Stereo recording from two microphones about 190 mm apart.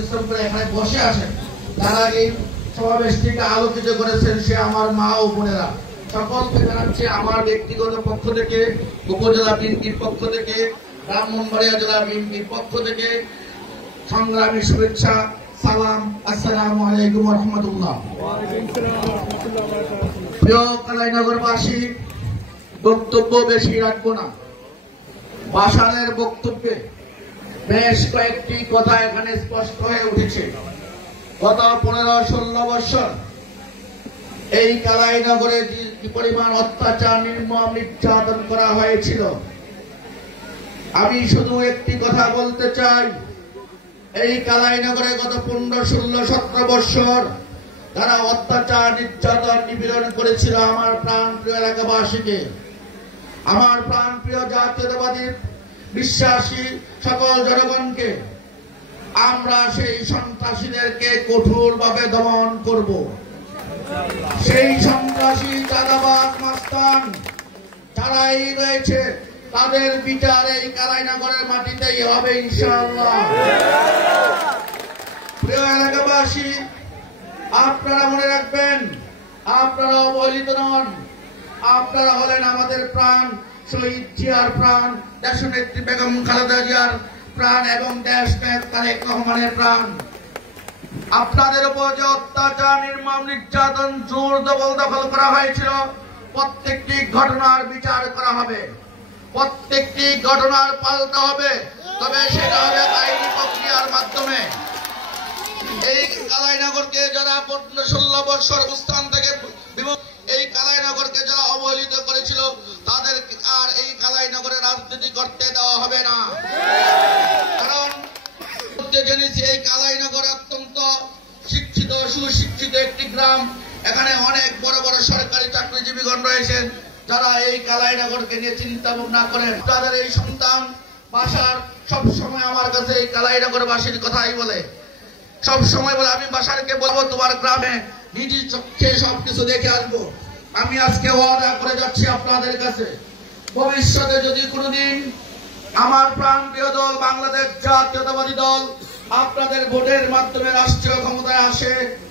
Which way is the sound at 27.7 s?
55° left (ahead or behind).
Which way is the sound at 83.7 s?
50° left (ahead or behind).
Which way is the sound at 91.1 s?
25° left (ahead or behind).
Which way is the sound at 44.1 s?
45° left (ahead or behind).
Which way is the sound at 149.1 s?
40° left (ahead or behind).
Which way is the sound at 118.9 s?
45° right (ahead or behind).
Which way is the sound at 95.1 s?
15° right (ahead or behind).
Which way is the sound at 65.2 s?
40° left (ahead or behind).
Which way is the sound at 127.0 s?
30° left (ahead or behind).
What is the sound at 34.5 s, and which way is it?
Speech, 40° left (ahead or behind).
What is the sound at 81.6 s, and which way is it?
A man's voice, 50° left (ahead or behind).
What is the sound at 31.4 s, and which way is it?
A man's voice, 30° left (ahead or behind).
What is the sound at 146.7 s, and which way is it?
Speech, 10° left (ahead or behind).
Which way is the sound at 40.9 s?
45° left (ahead or behind).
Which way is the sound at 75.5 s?
45° left (ahead or behind).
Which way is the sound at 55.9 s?
45° left (ahead or behind).